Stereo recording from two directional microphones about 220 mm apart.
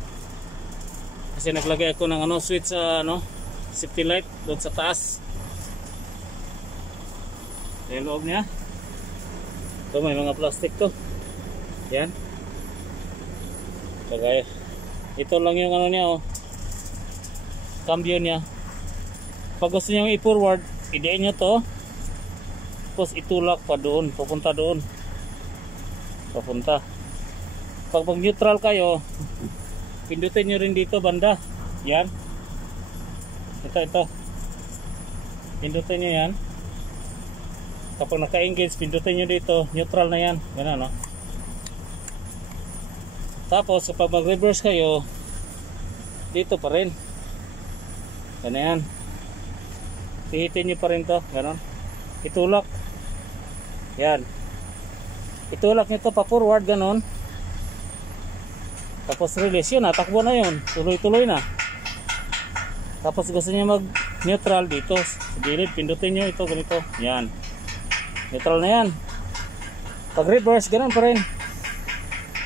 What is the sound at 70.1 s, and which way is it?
Speech, 15° right (ahead or behind).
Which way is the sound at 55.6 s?
15° right (ahead or behind).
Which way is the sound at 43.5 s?
25° right (ahead or behind).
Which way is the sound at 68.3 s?
10° right (ahead or behind).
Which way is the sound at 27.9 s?
10° right (ahead or behind).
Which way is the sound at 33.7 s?
30° right (ahead or behind).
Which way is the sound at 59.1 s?
15° right (ahead or behind).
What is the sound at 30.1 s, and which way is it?
Speech, 30° right (ahead or behind).